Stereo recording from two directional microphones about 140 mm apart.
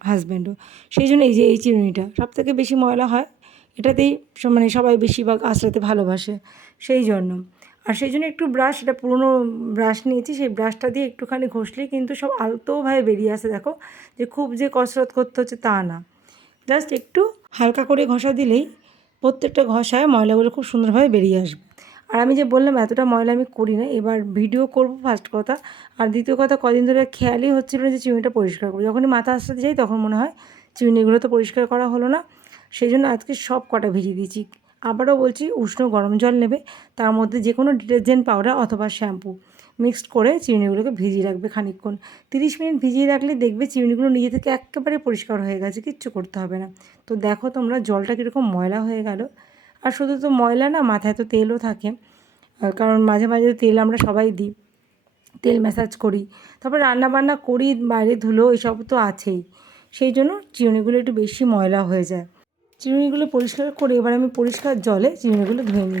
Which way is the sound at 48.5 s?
30° right (ahead or behind).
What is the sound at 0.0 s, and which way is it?
A woman's voice, 70° right (ahead or behind).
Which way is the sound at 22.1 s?
25° right (ahead or behind).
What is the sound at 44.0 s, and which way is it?
Speech, 25° right (ahead or behind).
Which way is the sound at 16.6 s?
45° right (ahead or behind).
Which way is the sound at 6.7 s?
15° right (ahead or behind).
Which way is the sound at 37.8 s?
35° right (ahead or behind).